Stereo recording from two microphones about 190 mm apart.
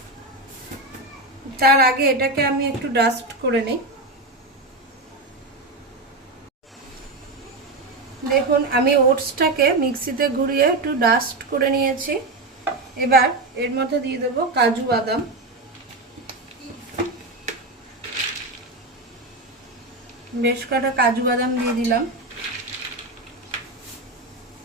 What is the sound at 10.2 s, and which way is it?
A woman's voice, 50° right (ahead or behind).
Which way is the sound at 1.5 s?
55° right (ahead or behind).